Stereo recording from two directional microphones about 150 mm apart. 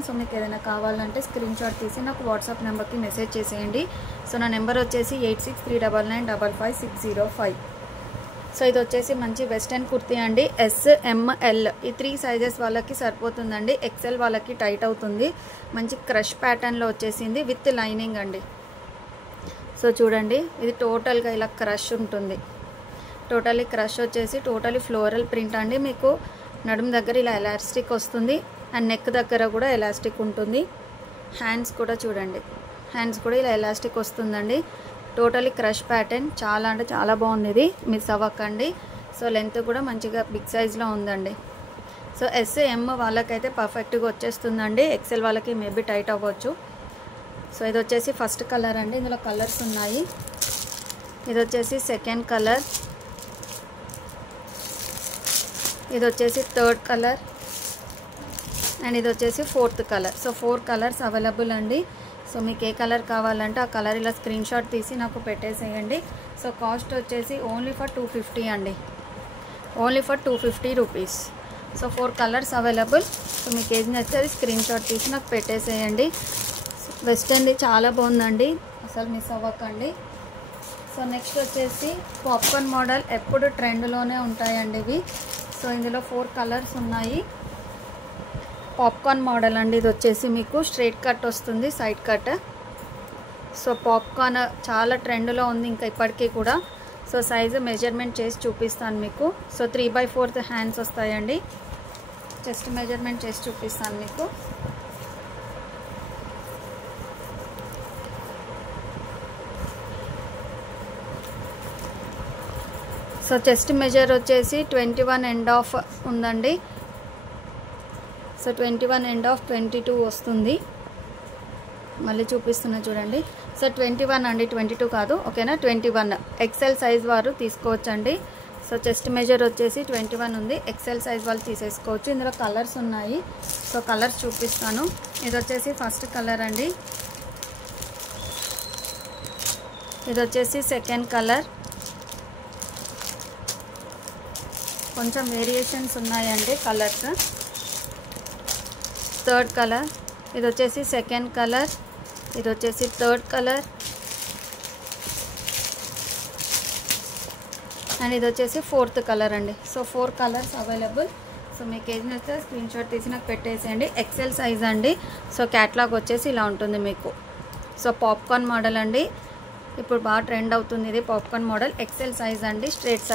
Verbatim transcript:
So మీకు ఏదైనా కావాలంటే స్క్రీన్ షాట్ తీసి నాకు వాట్సాప్ నెంబర్కి మెసేజ్ చేసేయండి. సో నా నెంబర్ వచ్చేసి eight six three double nine double five six zero five. So ఇది వచ్చేసి మంచి వెస్టర్న్ కుర్తీ అండి. ఎస్ ఎంఎల్ ఈ త్రీ సైజెస్ వాళ్ళకి సరిపోతుందండి. ఎక్సెల్ వాళ్ళకి టైట్ అవుతుంది. మంచి క్రష్ ప్యాటర్న్లో వచ్చేసింది విత్ లైనింగ్ అండి. సో చూడండి ఇది టోటల్గా ఇలా క్రష్ ఉంటుంది. టోటలీ క్రష్ వచ్చేసి టోటలీ ఫ్లోరల్ ప్రింట్ అండి. మీకు నడుము దగ్గర ఇలా ఎలాస్టిక్ వస్తుంది అండ్ నెక్ దగ్గర కూడా ఎలాస్టిక్ ఉంటుంది. హ్యాండ్స్ కూడా చూడండి, హ్యాండ్స్ కూడా ఇలా ఎలాస్టిక్ వస్తుందండి. టోటలీ క్రష్ ప్యాటర్న్, చాలా అంటే చాలా బాగుంది. ఇది మిస్ అవ్వకండి. సో లెంత్ కూడా మంచిగా బిగ్ సైజ్లో ఉందండి. సో ఎస్ ఎమ్ వాళ్ళకైతే పర్ఫెక్ట్గా వచ్చేస్తుందండి. ఎక్సెల్ వాళ్ళకి మేబీ టైట్ అవ్వచ్చు. సో ఇది వచ్చేసి ఫస్ట్ కలర్ అండి. ఇందులో కలర్స్ ఉన్నాయి. ఇది వచ్చేసి సెకండ్ కలర్, ఇది వచ్చేసి థర్డ్ కలర్ అండ్ ఇది వచ్చేసి fourth colour. So four colours available అండి. సో మీకు ఏ కలర్ కావాలంటే ఆ కలర్ ఇలా స్క్రీన్ షాట్ తీసి నాకు పెట్టేసేయండి. సో కాస్ట్ వచ్చేసి ఓన్లీ ఫర్ టూ ఫిఫ్టీ అండి, only for two fifty rupees. So four colours available. So మీకు ఏది నచ్చితే అది స్క్రీన్ షాట్ తీసి నాకు పెట్టేసేయండి. వెస్టర్న్ది చాలా బాగుందండి, అసలు మిస్ అవ్వకండి. సో నెక్స్ట్ వచ్చేసి పాప్కార్న్ మోడల్, ఎప్పుడు ట్రెండ్లోనే ఉంటాయండి ఇవి. సో ఇందులో ఫోర్ కలర్స్ ఉన్నాయి. పాప్కార్న్ మోడల్ అండి. ఇది వచ్చేసి మీకు స్ట్రైట్ కట్ వస్తుంది, సైడ్ కట్. సో పాప్కార్న్ చాలా ట్రెండ్లో ఉంది ఇంకా ఇప్పటికీ కూడా. సో సైజు మెజర్మెంట్ చేసి చూపిస్తాను మీకు. So three by fourth hands వస్తాయండి. చెస్ట్ మెజర్మెంట్ చేసి చూపిస్తాను మీకు. సో చెస్ట్ మెజర్ వచ్చేసి ట్వంటీ వన్ ఎండ్ ఆఫ్ ఉందండి. So twenty one end of twenty two వస్తుంది. మళ్ళీ చూపిస్తున్నా చూడండి. సో ట్వంటీ వన్ అండి, ట్వంటీ టూ కాదు, ఓకేనా. ట్వంటీ వన్ ఎక్సెల్ సైజ్ వారు తీసుకోవచ్చండి. సో చెస్ట్ మెజర్ వచ్చేసి ట్వంటీ వన్ ఉంది. ఎక్సెల్ సైజ్ వాళ్ళు తీసేసుకోవచ్చు. ఇందులో కలర్స్ ఉన్నాయి. సో కలర్స్ చూపిస్తాను. ఇది వచ్చేసి ఫస్ట్ కలర్ అండి. ఇది వచ్చేసి సెకండ్ కలర్. కొంచెం వేరియేషన్స్ ఉన్నాయండి కలర్స్. థర్డ్ కలర్, ఇది వచ్చేసి సెకండ్ కలర్, ఇది వచ్చేసి థర్డ్ కలర్ అండ్ ఇది వచ్చేసి ఫోర్త్ కలర్ అండి. So four colours available. So మీకు ఏది నచ్చితే స్క్రీన్ షాట్ తీసి నాకు పెట్టేసేయండి. ఎక్సెల్ సైజ్ అండి. సో క్యాట్లాగ్ వచ్చేసి ఇలా ఉంటుంది మీకు. సో పాప్కార్న్ మోడల్ అండి, ఇప్పుడు బాగా ట్రెండ్ అవుతుంది ఇది పాప్కార్న్ మోడల్. ఎక్సెల్ సైజ్ అండి, స్ట్రైట్ సైజ్.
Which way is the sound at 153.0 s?
Centre (ahead or behind).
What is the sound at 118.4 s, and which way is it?
A woman's voice, 30° right (ahead or behind).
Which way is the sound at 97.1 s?
15° right (ahead or behind).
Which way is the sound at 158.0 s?
Centre (ahead or behind).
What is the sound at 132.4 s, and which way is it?
Speech, 25° left (ahead or behind).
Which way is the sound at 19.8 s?
10° right (ahead or behind).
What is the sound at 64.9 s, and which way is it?
Speech, 5° right (ahead or behind).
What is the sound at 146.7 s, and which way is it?
Speech, 10° left (ahead or behind).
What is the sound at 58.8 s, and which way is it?
A woman's voice, centre (ahead or behind).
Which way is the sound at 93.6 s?
Centre (ahead or behind).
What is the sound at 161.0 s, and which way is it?
A woman's voice, 40° left (ahead or behind).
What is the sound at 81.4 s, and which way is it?
Speech, 45° left (ahead or behind).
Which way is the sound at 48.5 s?
25° left (ahead or behind).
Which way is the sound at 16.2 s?
5° right (ahead or behind).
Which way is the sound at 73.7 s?
10° left (ahead or behind).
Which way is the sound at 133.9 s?
10° left (ahead or behind).